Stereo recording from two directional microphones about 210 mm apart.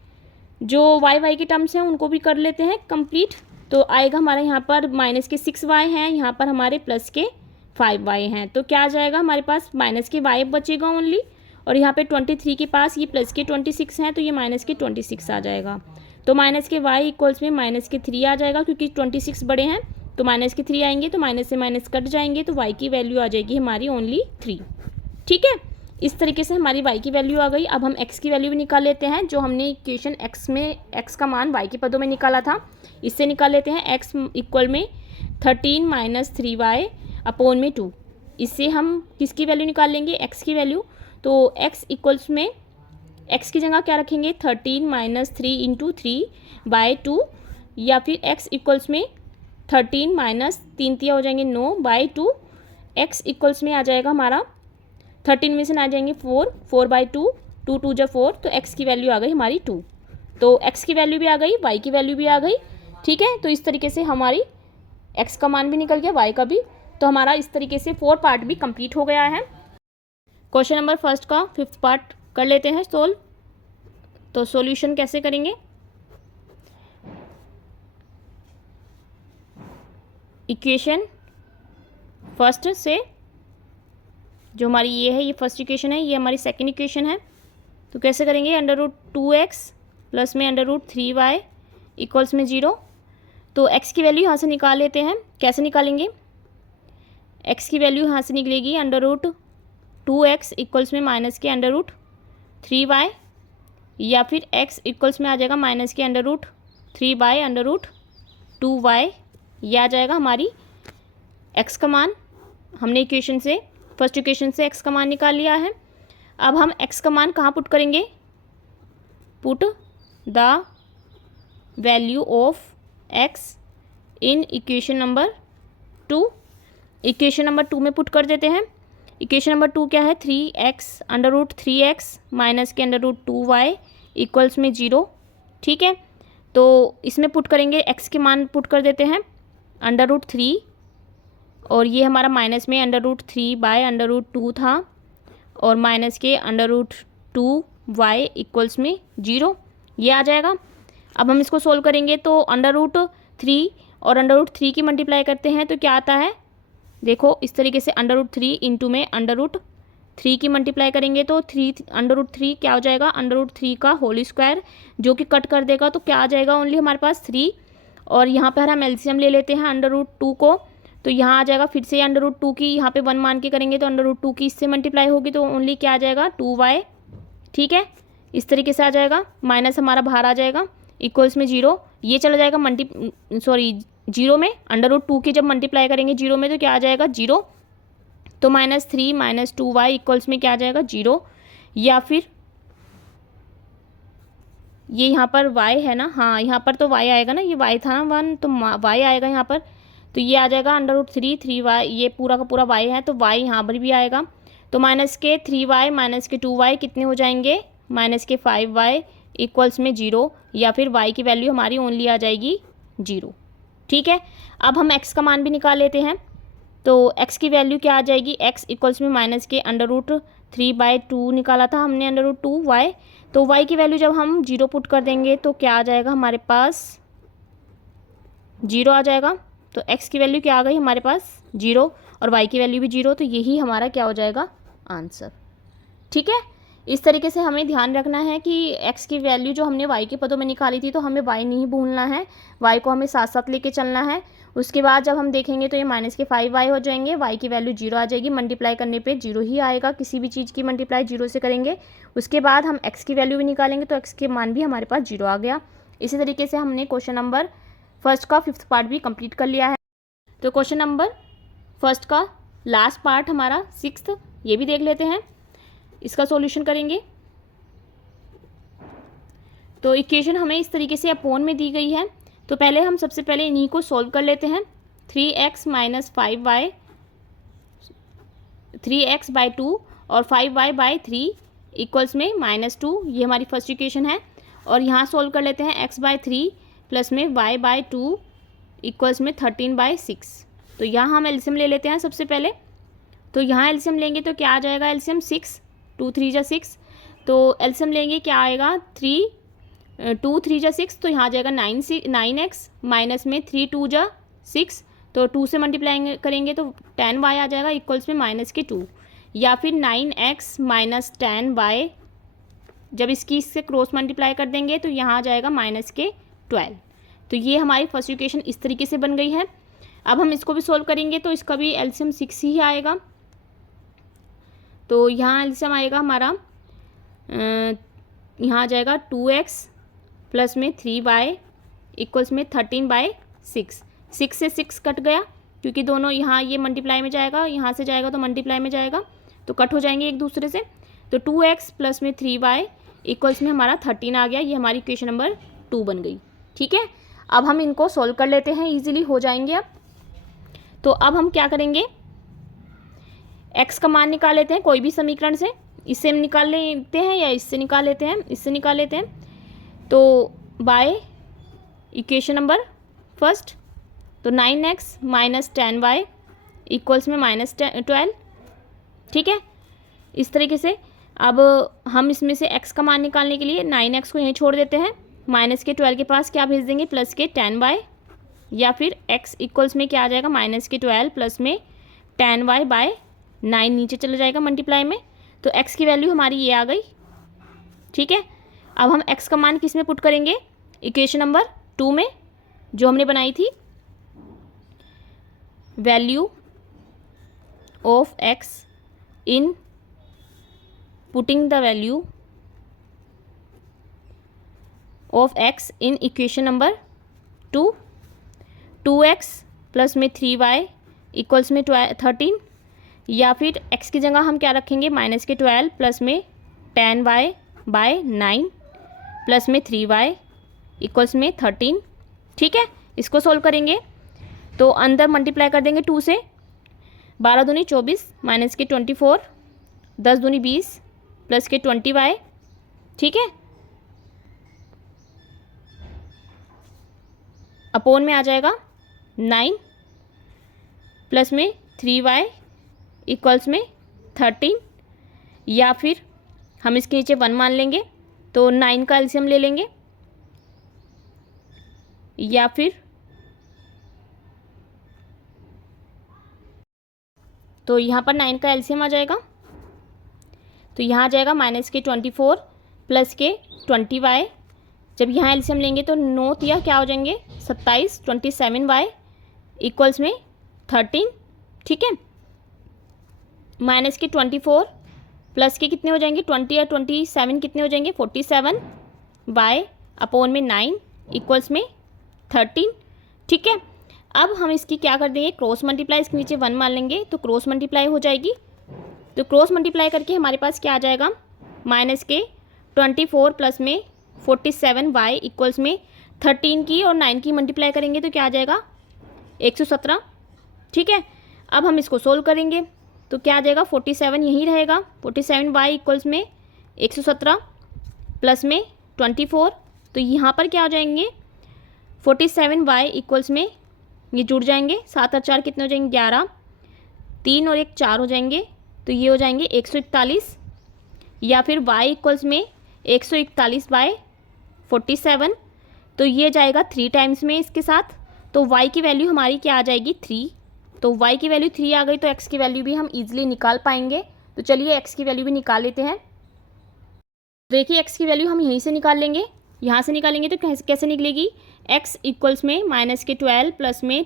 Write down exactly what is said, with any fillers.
जो Y Y के terms हैं उनको भी कर लेते हैं कंप्लीट। तो आएगा हमारे यहाँ पर माइनस के सिक्स वाई हैं, यहाँ पर हमारे प्लस के फाइव वाई हैं। तो क्या आ जाएगा हमारे पास माइनस के वाई बचेगा ओनली, और यहाँ पे ट्वेंटी थ्री के पास ये प्लस के ट्वेंटी सिक्स हैं तो ये माइनस के ट्वेंटी सिक्स आ जाएगा। तो माइनस के वाई इक्वल्स में माइनस के थ्री आ जाएगा, क्योंकि ट्वेंटी सिक्स बड़े हैं तो माइनस के थ्री आएंगे, तो माइनस से माइनस कट जाएंगे तो वाई की वैल्यू आ जाएगी हमारी ओनली थ्री। ठीक है, इस तरीके से हमारी y की वैल्यू आ गई। अब हम x की वैल्यू भी निकाल लेते हैं, जो हमने इक्वेशन x में x का मान y के पदों में निकाला था, इससे निकाल लेते हैं। x इक्वल में thirteen minus three Y upon में टू, इससे हम किसकी वैल्यू निकाल लेंगे, x की वैल्यू। तो x इक्वल्स में x की जगह क्या रखेंगे, thirteen minus three into three by two, या फिर x इक्वल्स में थर्टीन माइनस तीन तिया हो जाएंगे नौ बाई टू, x इक्वल्स में आ जाएगा हमारा थर्टीन में से ना आ जाएंगे four, four by two, to to जा फोर, तो x की वैल्यू आ गई हमारी टू। तो x की वैल्यू भी आ गई, y की वैल्यू भी आ गई। ठीक है, तो इस तरीके से हमारी x का मान भी निकल गया, y का भी। तो हमारा इस तरीके से फोर पार्ट भी कंप्लीट हो गया है। क्वेश्चन नंबर फर्स्ट का फिफ्थ पार्ट कर लेते हैं सोल्व। तो सॉल्यूशन कैसे करेंगे, इक्वेशन फर्स्ट से जो हमारी ये है, ये फर्स्ट इक्वेशन है, ये हमारी सेकंड इक्वेशन है। तो कैसे करेंगे, under root two x plus में under root three Y equals में ज़ीरो। तो x की वैल्यू यहाँ से निकाल लेते हैं। कैसे निकालेंगे, x की वैल्यू यहाँ से निकलेगी under root two x equals में माइनस के अंडर रूट थ्री वाई, या फिर x इक्वल्स में आ जाएगा माइनस के under root three by under root two Y. यह आ जाएगा हमारी x का मान। हमने इक्वेशन से फर्स्ट इक्वेशन से x का मान निकाल लिया है। अब हम x का मान कहाँ पुट करेंगे, put the value of x in equation number two. Equation number two में पुट कर देते हैं। इक्वेशन नंबर टू क्या है, three x under root three x minus के under root two Y equals में ज़ीरो। ठीक है, तो इसमें पुट करेंगे, x के मान पुट कर देते हैं अंडर रूट थ्री, और ये हमारा माइनस में under root three by under root two था, और माइनस के under root two Y equals में जीरो, ये आ जाएगा। अब हम इसको सोल्व करेंगे तो अंडर रूट थ्री और अंडर रूट थ्री की मल्टीप्लाई करते हैं तो क्या आता है, देखो इस तरीके से अंडर रूट थ्री इंटू में अंडर रूट थ्री की मल्टीप्लाई करेंगे तो थ्री अंडर रूट थ्री क्या हो जाएगा, अंडर रूट थ्री का होल स्क्वायर, जो कि कट कर देगा तो क्या आ जाएगा ओनली हमारे पास थ्री। और यहाँ पर हम एलसीएम ले लेते हैं अंडर रूट टू को, तो यहाँ आ जाएगा फिर से अंडर रूट टू की, यहाँ पे वन मान के करेंगे तो अंडर रूट टू की इससे मल्टीप्लाई होगी तो ओनली क्या आ जाएगा, टू वाई। ठीक है, इस तरीके से आ जाएगा, माइनस हमारा बाहर आ जाएगा, इक्वल्स में जीरो, ये चला जाएगा मल्टी सॉरी जीरो में, अंडर रूट टू की जब मल्टीप्लाई करेंगे जीरो में तो क्या आ जाएगा जीरो, तो minus three minus two Y equals में क्या आ जाएगा जीरो, या फिर ये यहाँ पर y है ना, हाँ यहाँ पर तो y आएगा ना, ये y था ना वन, तो y आएगा यहाँ पर, तो ये आ जाएगा under root three three Y, ये पूरा का पूरा y है तो y यहाँ पर भी आएगा, तो माइनस के थ्री वाई माइनस के टू वाई कितने हो जाएंगे, माइनस के फाइव वाई इक्वल्स में जीरो, या फिर y की वैल्यू हमारी ओनली आ जाएगी जीरो। ठीक है, अब हम x का मान भी निकाल लेते हैं, तो x की वैल्यू क्या आ जाएगी, x इक्वल्स में माइनस के under root three by two निकाला था हमने अंडर रूट टू वाई, तो y की वैल्यू जब हम जीरो पुट कर देंगे तो क्या आ जाएगा हमारे पास जीरो आ जाएगा, तो x की वैल्यू क्या आ गई हमारे पास जीरो और y की वैल्यू भी जीरो, तो यही हमारा क्या हो जाएगा आंसर। ठीक है, इस तरीके से हमें ध्यान रखना है कि x की वैल्यू जो हमने y के पदों में निकाली थी तो हमें y नहीं भूलना है, y को हमें साथ साथ लेके चलना है। उसके बाद जब हम देखेंगे तो ये माइनस के फाइव वाई हो जाएंगे, y की वैल्यू जीरो आ जाएगी, मल्टीप्लाई करने पे जीरो ही आएगा, किसी भी चीज़ की मल्टीप्लाई जीरो से करेंगे। उसके बाद हम x की वैल्यू भी निकालेंगे तो x के मान भी हमारे पास जीरो आ गया। इसी तरीके से हमने क्वेश्चन नंबर फर्स्ट का फिफ्थ पार्ट भी कंप्लीट कर लिया है। तो क्वेश्चन नंबर फर्स्ट का लास्ट पार्ट हमारा सिक्स्थ, ये भी देख लेते हैं, इसका सॉल्यूशन करेंगे। तो इक्वेशन हमें इस तरीके से अपोन में दी गई है, तो पहले हम सबसे पहले इन्हीं को सॉल्व कर लेते हैं। Three x minus five Y three x by two और five Y by three equals में माइनस टू, ये हमारी फर्स्ट इक्वेशन है। और यहाँ सोल्व कर लेते हैं, एक्स बाई थ्री प्लस में वाई बाई टू इक्वल्स में थर्टीन बाई सिक्स। तो यहाँ हम एलसीएम ले लेते हैं सबसे पहले। तो यहाँ एलसीएम लेंगे तो क्या आ जाएगा, एलसीएम सिक्स, टू थ्री जा सिक्स, तो एलसीएम लेंगे क्या आएगा, थ्री टू थ्री जा सिक्स, तो यहाँ आ जाएगा नाइन सी नाइन एक्स माइनस में थ्री टू जा सिक्स, तो टू से मल्टीप्लाई करेंगे तो टेन वाई आ जाएगा इक्वल्स में माइनस के टू, या फिर nine x minus ten Y, जब इसकी इससे क्रॉस मल्टीप्लाई कर देंगे तो यहाँ आ जाएगा माइनस के ट्वेल्व। तो ये हमारी फर्स्ट इक्वेशन इस तरीके से बन गई है। अब हम इसको भी सोल्व करेंगे तो इसका भी एलसीएम सिक्स ही आएगा। तो यहाँ एलसीएम आएगा हमारा, यहाँ आ जाएगा टू एक्स प्लस में थ्री वाई इक्वल्स में थर्टीन बाई सिक्स। सिक्स से सिक्स कट गया क्योंकि दोनों यहाँ ये मल्टीप्लाई में जाएगा, यहाँ से जाएगा तो मल्टीप्लाई में जाएगा, तो कट हो जाएंगे एक दूसरे से। तो टू एक्स प्लस में थ्री वाई इक्वल्स में हमारा थर्टीन आ गया। ये हमारी इक्वेशन नंबर टू बन गई। ठीक है, अब हम इनको सोल्व कर लेते हैं, इजीली हो जाएंगे अब। तो अब हम क्या करेंगे, x का मान निकाल लेते हैं कोई भी समीकरण से। इससे हम निकाल लेते हैं या इससे निकाल लेते हैं, इससे निकाल लेते हैं। तो बाय इक्वेशन नंबर फर्स्ट, तो nine x minus ten Y equals में माइनस ट्वेल्व। ठीक है, इस तरीके से अब हम इसमें से x का मान निकालने के लिए नाइन एक्स को यहीं छोड़ देते हैं, माइनस के ट्वेल्व के पास क्या भेज देंगे, प्लस के टेन वाई, या फिर x इक्वल्स में क्या आ जाएगा, माइनस के ट्वेल्व प्लस में टेन वाई बाय नाइन, नीचे चला जाएगा मल्टीप्लाई में। तो x की वैल्यू हमारी ये आ गई। ठीक है, अब हम x का मान किस में पुट करेंगे, इक्वेशन नंबर टू में जो हमने बनाई थी, value of x in putting the value of x in equation number two. To x plus में थ्री वाई इक्वल्स में थर्टीन, या फिर x की जगह हम क्या रखेंगे, माइनस के ट्वेल्व प्लस में ten Y by nine plus में थ्री वाई इक्वल्स में थर्टीन। ठीक है, इसको सोल्व करेंगे तो अंदर मल्टीप्लाई कर देंगे टू से, बारह दूनी चौबीस माइनस के ट्वेंटी फोर, दस दूनी बीस प्लस के ट्वेंटी वाई। ठीक है, अपोन में आ जाएगा नाइन प्लस में थ्री वाई इक्वल्स में थर्टीन, या फिर हम इसके नीचे वन मान लेंगे तो नाइन का एलसीएम ले लेंगे, या फिर तो यहाँ पर नाइन का एलसीएम आ जाएगा, तो यहाँ आ जाएगा माइनस के ट्वेंटी फोर प्लस के ट्वेंटी वाई। जब यहाँ एलसीएम लेंगे तो नौ या क्या हो जाएंगे, सत्ताईस, ट्वेंटी सेवन वाई इक्वल्स में थर्टीन। ठीक है, माइनस के ट्वेंटी फोर प्लस के कितने हो जाएंगे, ट्वेंटी या ट्वेंटी सेवन कितने हो जाएंगे, फोर्टी सेवन वाई अपोन में नाइन इक्वल्स में थर्टीन। ठीक है, अब हम इसकी क्या कर देंगे, क्रॉस मल्टीप्लाई, इसके नीचे वन मान लेंगे तो क्रॉस मल्टीप्लाई हो जाएगी। तो क्रॉस मल्टीप्लाई करके हमारे पास क्या आ जाएगा, माइनस के ट्वेंटी फोर प्लस में फोर्टी सेवन वाई इक्वल्स में थर्टीन की और नाइन की मल्टीप्लाई करेंगे तो क्या आ जाएगा, एक सौ सत्रह। ठीक है, अब हम इसको सोल्व करेंगे तो क्या आ जाएगा, फोर्टी सेवन यहीं रहेगा, फोर्टी सेवन वाई इक्वल्स में एक सौ सत्रह प्लस में ट्वेंटी फोर, तो यहाँ पर क्या हो जाएंगे, फोर्टी सेवन वाई इक्वल्स में ये जुड़ जाएंगे, सात और चार कितने हो जाएंगे, ग्यारह, तीन और एक चार हो जाएंगे, तो ये हो जाएंगे एक सौ इकतालीस, या फिर y इक्वल्स में एक सौ इकतालीस बाई फोर्टी सेवन, तो ये जाएगा थ्री टाइम्स में इसके साथ, तो y की वैल्यू हमारी क्या आ जाएगी, थ्री। तो y की वैल्यू थ्री आ गई तो x की वैल्यू भी हम इजीली निकाल पाएंगे। तो चलिए x की वैल्यू भी निकाल लेते हैं। देखिए x की वैल्यू हम यहीं से निकाल लेंगे, यहाँ से निकालेंगे तो कैसे कैसे निकलेगी, x इक्वल्स में माइनस के ट्वेल्व प्लस में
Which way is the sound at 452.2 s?
40° left (ahead or behind).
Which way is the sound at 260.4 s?
25° left (ahead or behind).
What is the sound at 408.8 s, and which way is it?
A woman's voice, 35° left (ahead or behind).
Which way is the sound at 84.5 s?
35° left (ahead or behind).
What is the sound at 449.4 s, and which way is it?
A woman's voice, 35° left (ahead or behind).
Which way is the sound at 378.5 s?
35° left (ahead or behind).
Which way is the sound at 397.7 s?
35° left (ahead or behind).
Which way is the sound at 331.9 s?
35° left (ahead or behind).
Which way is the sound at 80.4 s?
30° left (ahead or behind).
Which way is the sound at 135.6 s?
30° left (ahead or behind).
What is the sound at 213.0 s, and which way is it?
A woman's voice, 40° left (ahead or behind).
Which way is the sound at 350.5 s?
30° left (ahead or behind).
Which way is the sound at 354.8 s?
30° left (ahead or behind).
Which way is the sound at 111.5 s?
30° left (ahead or behind).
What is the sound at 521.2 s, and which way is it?
A woman's voice, 40° left (ahead or behind).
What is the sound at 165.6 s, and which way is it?
A woman's voice, 40° left (ahead or behind).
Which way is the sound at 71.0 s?
25° left (ahead or behind).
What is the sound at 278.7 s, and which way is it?
A woman's voice, 30° left (ahead or behind).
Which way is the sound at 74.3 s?
35° left (ahead or behind).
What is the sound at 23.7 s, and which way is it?
A woman's voice, 25° left (ahead or behind).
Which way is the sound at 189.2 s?
35° left (ahead or behind).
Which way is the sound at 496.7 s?
35° left (ahead or behind).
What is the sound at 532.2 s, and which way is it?
A woman's voice, 20° left (ahead or behind).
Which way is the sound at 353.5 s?
30° left (ahead or behind).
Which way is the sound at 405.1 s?
35° left (ahead or behind).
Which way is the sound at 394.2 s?
40° right (ahead or behind).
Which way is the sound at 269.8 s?
30° left (ahead or behind).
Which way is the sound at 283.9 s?
30° left (ahead or behind).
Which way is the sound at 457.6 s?
20° left (ahead or behind).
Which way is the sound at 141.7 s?
40° left (ahead or behind).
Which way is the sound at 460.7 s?
25° left (ahead or behind).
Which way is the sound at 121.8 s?
35° left (ahead or behind).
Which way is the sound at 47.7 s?
25° left (ahead or behind).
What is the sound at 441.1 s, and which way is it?
A woman's voice, 35° left (ahead or behind).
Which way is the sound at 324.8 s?
35° left (ahead or behind).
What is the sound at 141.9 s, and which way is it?
Speech, 35° left (ahead or behind).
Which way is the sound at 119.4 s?
35° left (ahead or behind).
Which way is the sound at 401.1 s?
35° left (ahead or behind).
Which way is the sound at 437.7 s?
30° left (ahead or behind).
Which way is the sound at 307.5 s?
30° left (ahead or behind).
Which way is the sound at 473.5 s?
25° left (ahead or behind).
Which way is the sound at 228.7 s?
35° left (ahead or behind).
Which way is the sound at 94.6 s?
30° left (ahead or behind).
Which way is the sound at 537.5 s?
20° right (ahead or behind).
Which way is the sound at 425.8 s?
40° left (ahead or behind).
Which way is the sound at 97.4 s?
35° left (ahead or behind).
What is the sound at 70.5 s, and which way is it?
A woman's voice, 25° left (ahead or behind).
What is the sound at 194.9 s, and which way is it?
A woman's voice, 35° left (ahead or behind).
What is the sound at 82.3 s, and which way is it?
A woman's voice, 30° left (ahead or behind).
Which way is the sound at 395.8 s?
35° left (ahead or behind).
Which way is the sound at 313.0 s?
35° left (ahead or behind).